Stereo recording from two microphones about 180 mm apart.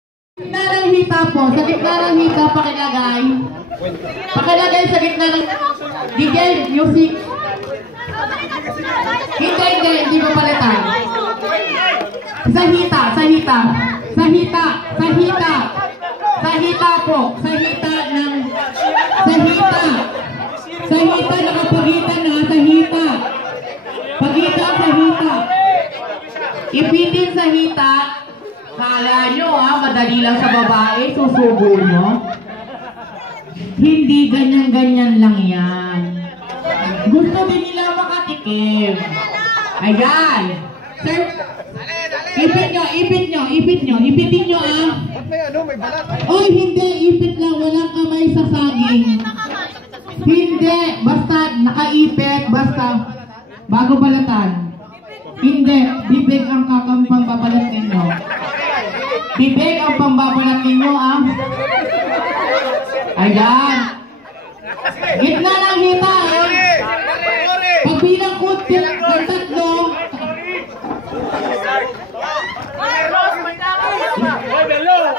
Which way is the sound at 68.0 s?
25° right (ahead or behind).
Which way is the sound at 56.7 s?
25° right (ahead or behind).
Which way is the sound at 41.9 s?
65° right (ahead or behind).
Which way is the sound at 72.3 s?
10° right (ahead or behind).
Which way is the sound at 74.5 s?
60° right (ahead or behind).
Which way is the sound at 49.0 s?
10° right (ahead or behind).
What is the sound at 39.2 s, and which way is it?
Children playing, 60° right (ahead or behind).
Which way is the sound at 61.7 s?
60° left (ahead or behind).